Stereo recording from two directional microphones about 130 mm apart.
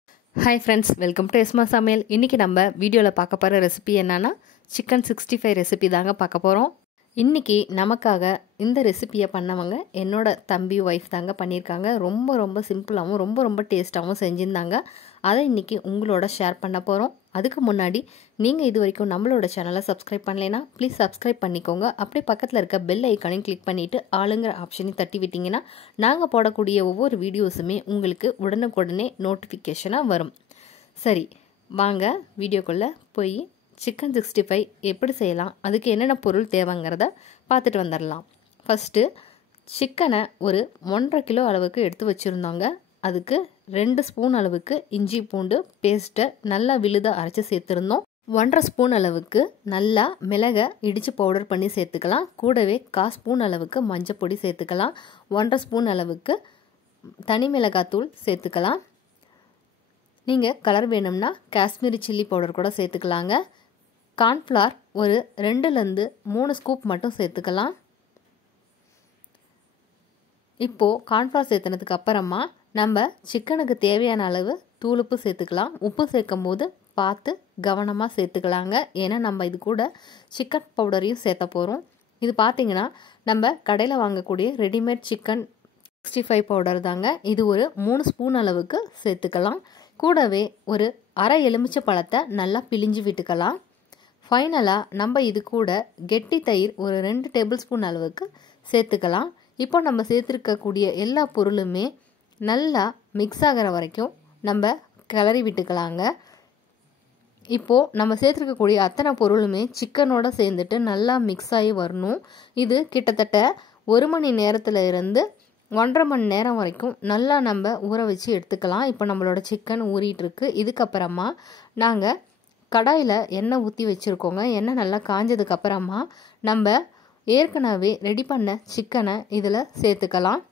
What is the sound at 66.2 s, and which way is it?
Speech, 25° left (ahead or behind).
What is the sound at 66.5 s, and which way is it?
A woman's voice, 40° left (ahead or behind).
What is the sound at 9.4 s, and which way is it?
A woman's voice, 40° left (ahead or behind).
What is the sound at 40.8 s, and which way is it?
A woman's voice, 30° left (ahead or behind).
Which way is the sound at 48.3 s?
65° left (ahead or behind).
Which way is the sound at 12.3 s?
55° left (ahead or behind).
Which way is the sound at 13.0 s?
45° left (ahead or behind).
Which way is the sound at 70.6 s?
40° left (ahead or behind).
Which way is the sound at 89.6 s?
30° left (ahead or behind).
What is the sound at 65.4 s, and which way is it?
A woman's voice, 40° left (ahead or behind).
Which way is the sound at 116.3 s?
30° left (ahead or behind).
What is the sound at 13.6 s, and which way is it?
A woman's voice, 60° left (ahead or behind).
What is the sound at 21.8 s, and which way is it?
A woman's voice, 55° left (ahead or behind).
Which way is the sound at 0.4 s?
90° left.